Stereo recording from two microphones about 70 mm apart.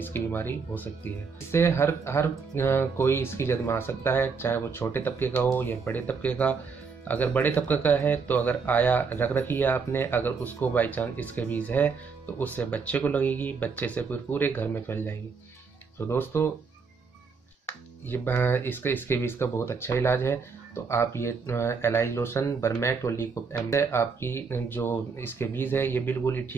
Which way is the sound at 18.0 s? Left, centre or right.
Left.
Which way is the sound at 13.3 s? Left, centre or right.
Left.